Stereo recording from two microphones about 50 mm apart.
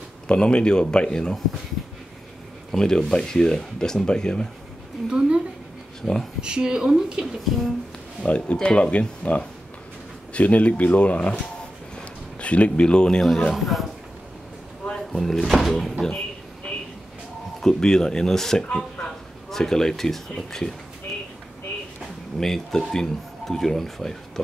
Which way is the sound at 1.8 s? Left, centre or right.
Centre.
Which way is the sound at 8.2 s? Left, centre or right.
Left.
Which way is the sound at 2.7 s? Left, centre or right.
Centre.